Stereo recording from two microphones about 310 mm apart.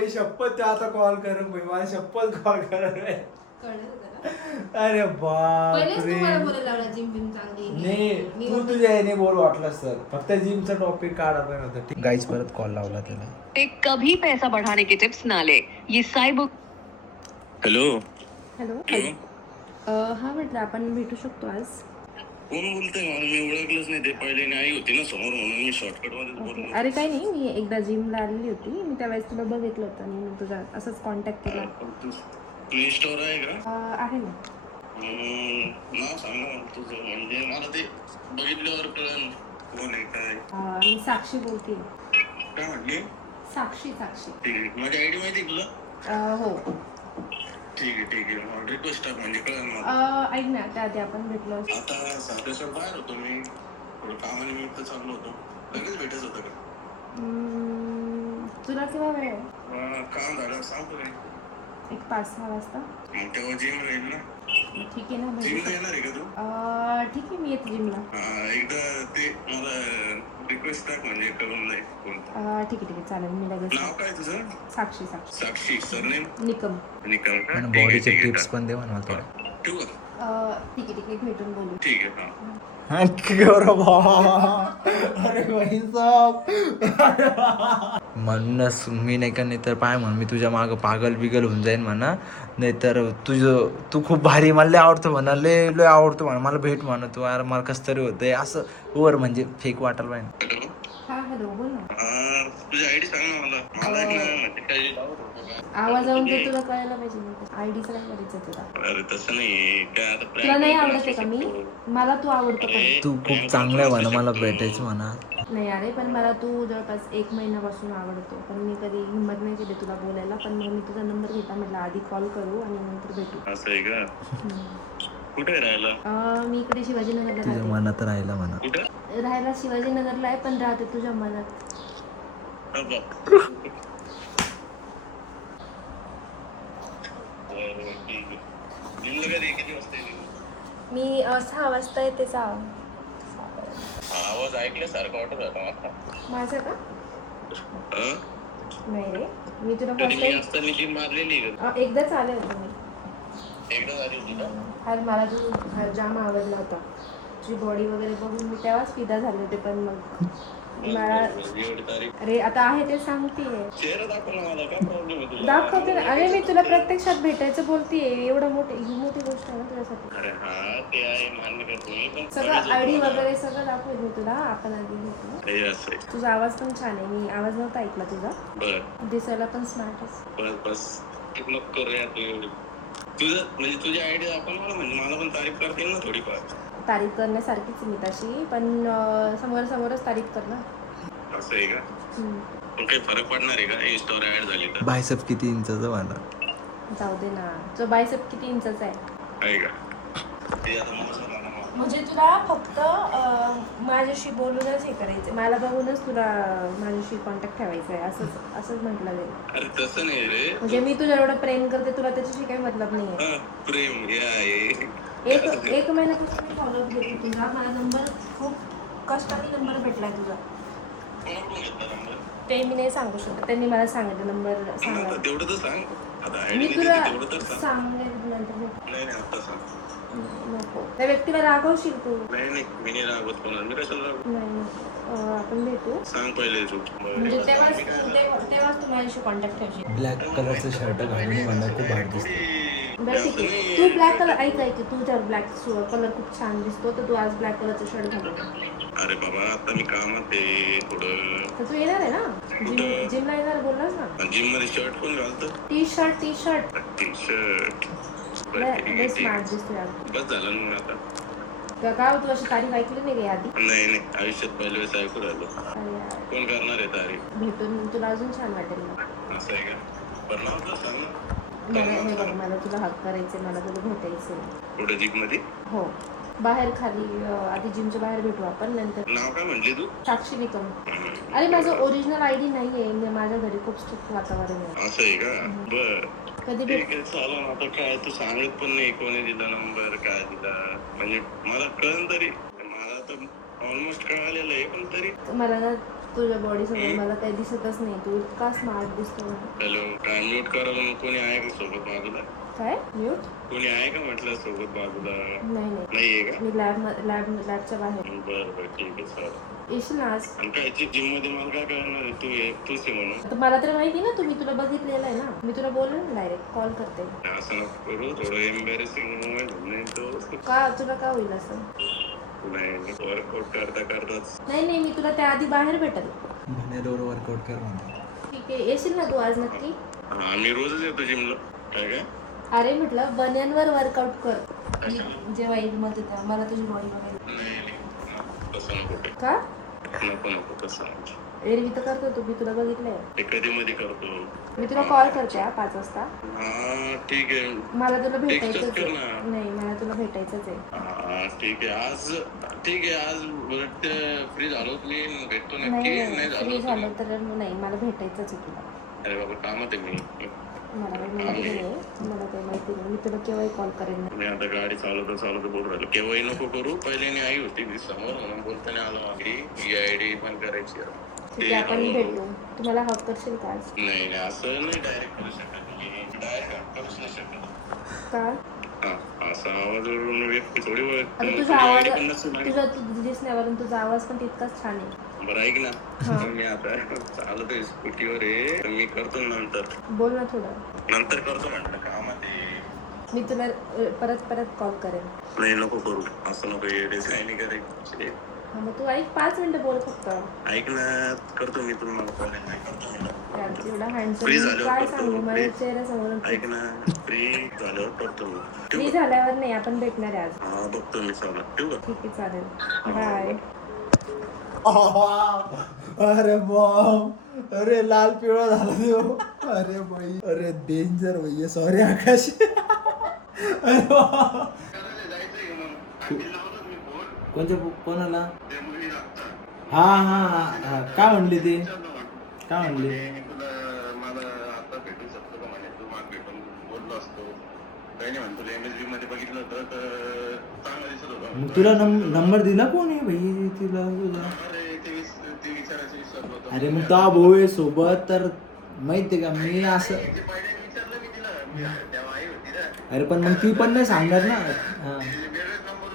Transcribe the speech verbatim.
शपथ ते आता कॉल कर मला शपथ कॉल कर अरे बाप तू तुझ्या याने बोल वाटलं सर फक्त जिमचा टॉपिक काढा नव्हता गाईज परत कॉल लावला त्याला ते कभी पैसा बढ़ाने के टिप्स ना ले ये साइबुक हॅलो हॅलो हा म्हटलं आपण भेटू शकतो आज कोण बोलतोय मला मी ओळखलंच नाही ते पहिले नाही होती ना समोर म्हणून मी शॉर्टकट मध्ये बोललो अरे काही नाही मी एकदा जिमला आलेली होती मी त्यावेळेस तुला बघितलं होतं आणि मग तुझा असंच कॉन्टॅक्ट केला तू इंस्टावर आहे का आहे ना ना सांग ना तुझं म्हणजे मला ते बघितल्यावर कळलं कोण आहे काय मी साक्षी बोलते काय म्हटली साक्षी साक्षी ठीक आहे माझी आयडी माहिती तुला हो ठीक आहे ठीक आहे रिक्वेस्ट म्हणजे कळलं मला ऐक ना त्या आधी आपण भेटलो आता साध्यासर बाहेर होतो मी थोडं कामाने मी इथं चाललो होतो लगेच भेटायचं होतं का तुला केव्हा वेळ काम झालं सांगतो काय एक पाच सहा वाजता मग तेव्हा जिम राहील ना ठीक आहे ना जिमला येणार आहे का तू ठीक आहे मी येते जिमला एकदा ते मला रिक्वेस्ट टाक म्हणजे करून नाही ठीक आहे ठीक आहे चालेल मी लगेच नाव काय तुझं साक्षी साक्षी साक्षी सरनेम निकम निकम का बॉडीचे टिप्स पण दे म्हणा थोडं ठेवू का ठीक आहे ठीक आहे भेटून बोलू ठीक आहे हां अरे भाई साहब म्हणूनच मी नाही का नाही तर पाय म्हण मी तुझ्या मागं पागल बिगल होऊन जाईन म्हणा नाही तर तुझं तू खूप भारी मला लय आवडतो म्हणा लय लय आवडतो म्हणा मला भेट म्हणा तू यार मला कसं तरी होतंय असं ओवर म्हणजे फेक वाटायला पाहिजे तुझी आयडी सांग ना मला मला म्हणजे काही आवाजावरून ते तुला कळायला पाहिजे आयडीचं काय करायचं तुला अरे तसं नाही काय आता तुला नाही आवडते का मी मला तू आवडतो का तू खूप चांगला आहे म्हणा मला भेटायचं म्हणा नाही अरे पण मला तू जवळपास एक महिन्यापासून आवडतो पण मी कधी हिंमत नाही केली तुला बोलायला पण मग मी तुझा नंबर घेता म्हटलं आधी कॉल करू आणि नंतर भेटू असं आहे का कुठे राहिला मी इकडे शिवाजीनगरला तुझ्या मनात राहिला म्हणा कुठे राहायला शिवाजीनगरला आहे पण राहते तुझ्या मनात मी सहा वाजता येते सहा आवाज ऐकल्यासारखं वाटत होता माझा का नाही रे मी तुला फर्स्ट टाइम मारलेली एकदाच आले होते मी एकदा आली होती ना अरे मला तू जाम आवडला होता तुझी बॉडी वगैरे बघून मी तेव्हाच फिदा झाले होते पण मग मला अरे आता आहे ते सांगतेय दाखवते अरे मी तुला प्रत्यक्षात भेटायचं बोलतेय एवढं मोठी ही मोठी गोष्ट आहे ना तुझ्यासाठी सगळं आयडी वगैरे सगळं दाखवेल मी तुला आपण आधी भेटू तुझा आवाज पण छान आहे मी आवाज नव्हता ऐकला तुझा दिसायला पण स्मार्ट तुझं म्हणजे तुझी आयडिया आपण म्हणजे मला पण तारीफ करतील ना थोडीफार तारीफ करण्यासारखीच मी तशी पण समोर समोरच तारीफ कर ना असं आहे का पण काही फरक पडणार आहे का इंस्टावर ऍड झाली तर बायसेप किती इंचाचा वाला जाऊ दे ना तो बायसेप किती इंचाचा आहे आहे का ते आता मला म्हणजे तुला फक्त माझ्याशी बोलूनच हे करायचं मला बघूनच तुला माझ्याशी कॉन्टॅक्ट ठेवायचा आहे असंच असंच म्हटलं रे अरे तसं नाही रे म्हणजे मी तुझ्या एवढं प्रेम करते तुला त्याच्याशी काही मतलब नाही आहे प्रेम एक एक महिन्यापासून मी फॉलोअप घेते तुझा मला नंबर खूप कष्टाने नंबर भेटलाय तुझा ते मी नाही सांगू शकत त्यांनी मला सांगितलं नंबर सांगा तेवढं तर सांग मी तुला सांगेल नंतर त्या व्यक्तीला रागवशील तू? नाही नाही, मी नाही रागवत कोणाला. मी कशाला रागवत? नाही, आपण भेटू. सांग पहिले तू. म्हणजे तेव्हाच तेव्हाच तू माझ्याशी कॉन्टॅक्ट ठेवशील. ब्लॅक कलरचं शर्ट घालून मला खूप भारी दिसते. बरं ठीक आहे, तू ब्लॅक कलर ऐक ऐक तुझ्यावर ब्लॅक कलर खूप छान दिसतो, तर तू आज ब्लॅक कलरचा शर्ट घालू. अरे बाबा आता मी कामात आहे थोडं. तर तू येणार आहे ना जिम जिमला येणार बोललास ना. जिम मध्ये शर्ट कोण घालतं? T shirt T shirt T shirt बस स्मार्ट दिसतोय. बस झालं मग आता. काय तू अशी तारीफ ऐकली नाही का आधी? नाही नाही, आयुष्यात पहिल्या वेळेस ऐकू राहिलो. कोण करणार आहे तारीफ? भेटून तुला अजून छान वाटेल. असं आहे का? पण नाव सांग ना. हे बघ, मला तुला हक करायचंय, मला तुला भेटायचंय. कुठे जिम मध्ये? हो बाहेर खाली. आधी जिमच्या बाहेर भेटू आपण, नंतर. नाव काय म्हटली तू? साक्षी निकम. अरे माझं ओरिजिनल आयडी नाहीये, माझ्या घरी खूप स्ट्रिक्ट वातावरण आहे. असं आहे का? बर कधी भेट? चालेल. आता काय तू सांगत पण नाही कोणी दिला नंबर, काय दिला, म्हणजे मला कळलं तरी. मला तर ऑलमोस्ट कळालेलं आहे, पण तरी मला ना तुझ्या बॉडी समोर मला काही दिसतच नाही. तू इतका स्मार्ट दिसतो. हॅलो, काय म्यूट करायला कोणी आहे का सोबत बाजूला? काय म्यूट? कोणी आहे का म्हटलं सोबत बाजूला? नाही नाही आहे का? मी लॅब लॅब लॅबच्या बाहेर. बरं बरं ठीक आहे सर. येशील ना आज? आणि काय जिम मध्ये मला काय करणार आहे? तू ये तूच आहे म्हणून. तर मला तर माहिती ना, तुम्ही तुला बघितलेलं आहे ना. मी तुला बोलले ना डायरेक्ट कॉल करते. असं नको करू, थोडं एम्बॅरेसिंग मोमेंट नाही तो. का तुला काय होईल असं? नाही वर्कआउट करता करताच. नाही नाही, मी तुला त्या आधी बाहेर भेटेल. म्हणे रोज वर्कआउट कर म्हणतो. ठीक आहे, येशील ना तू आज नक्की? हा मी रोजच येतो जिमला. काय काय? अरे म्हटलं बन्यांवर वर्कआउट कर जेव्हा येईल मग तेव्हा मला तुझी बॉडी बघायला. का नको नको तसं एरवी तर करतो तू, मी तुला बघितलंय. ते कधी मध्ये करतो. मी तुला कॉल करते हा पाच वाजता. हा ठीक आहे. मला तुला भेटायचंच आहे. नाही मला तुला भेटायचंच आहे. हा ठीक आहे. आज ठीक आहे, आज बुलेट फ्री झालो मी भेटतो नक्की. नाही फ्री झालो तर नाही, मला भेटायचंच आहे तुला. अरे बाबा कामात आहे मी. मला काही माहिती नाही, मला काही माहिती नाही. मी तुला केव्हाही कॉल करेन. मी आता गाडी चालवतो चालवतो बोलू राहिलो. केव्हाही नको करू. पहिले मी आई होती मी समोर म्हणून बोलताना आलो. ही आयडी पण करायची. ठीक आहे आपण भेटू. तुम्हाला हक करशील का? नाही नाही असं नाही डायरेक्ट करू शकत. डायरेक्ट करूच नाही शकत. का? असा आवाजावरून व्यक्ती थोडी ओळखते. तुझा आवाज तुझा दिसण्यावरून तुझा आवाज पण तितकाच छान आहे. बरं ऐक ना, मी आता चालतोय स्कूटीवर आहे. मी करतो नंतर. बोल ना थोडं. नंतर करतो म्हटलं कामामध्ये. मी तुला परत परत कॉल करेन. नाही नको करू, असं नको. डिझाईन करायची. हा मग तू ऐक, पाच मिनिटं बोल फक्त. ऐक ना, करतो मी तुम्हाला कॉल. एवढा हँडसम काय सांगू माझ्या चेहऱ्यासमोर. ऐक ना, फ्री झाल्यावर करतो मी. फ्री झाल्यावर नाही, आपण भेटणार आहे आज. हा बघतो मी. चालेल ठेवू. ठीक आहे चालेल. बाय. अरे बॉम, अरे लाल पिवळा झाला देव. अरे बाई, अरे डेंजर भैया. सॉरी आकाश. कोणत्या कोणाला? हा हा काय म्हणली ती? काय म्हणली? मला आता भेटू शकतो का म्हणे. तू मला भेटून बोललो असतो. काही नाही म्हणतो. एमएसबी मध्ये बघितलं होतं तर चांगलं दिसत होतं. मग तुला नंबर दिला कोण आहे भाई तिला? अरे मग तो भाऊ आहे सोबत तर माहितीये का. मी असं अरे पण मग ती पण नाही सांगणार ना.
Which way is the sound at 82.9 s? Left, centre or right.
Centre.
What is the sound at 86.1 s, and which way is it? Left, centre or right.
A man's voice, centre.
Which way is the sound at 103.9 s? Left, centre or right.
Left.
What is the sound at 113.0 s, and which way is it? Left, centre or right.
A man's voice, centre.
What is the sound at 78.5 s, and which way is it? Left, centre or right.
Speech, centre.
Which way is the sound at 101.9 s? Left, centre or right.
Left.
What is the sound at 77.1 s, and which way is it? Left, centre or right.
Speech, left.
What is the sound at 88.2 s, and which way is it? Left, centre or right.
Speech, centre.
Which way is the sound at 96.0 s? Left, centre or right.
Centre.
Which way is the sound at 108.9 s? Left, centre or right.
Left.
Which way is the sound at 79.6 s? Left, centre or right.
Left.